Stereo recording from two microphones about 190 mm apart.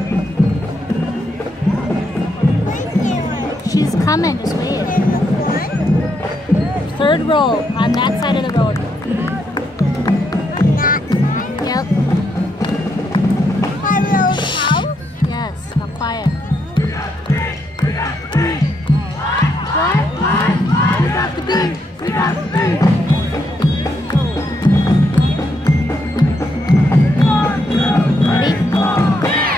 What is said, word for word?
She's coming, just wait. Third row, on that side of the road. On that side? Yep. My little house? Yes, now quiet. What? We got the beat. We got the beat.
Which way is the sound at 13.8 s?
45° left (ahead or behind).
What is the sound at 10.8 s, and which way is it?
Music, 45° left (ahead or behind).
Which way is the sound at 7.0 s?
25° left (ahead or behind).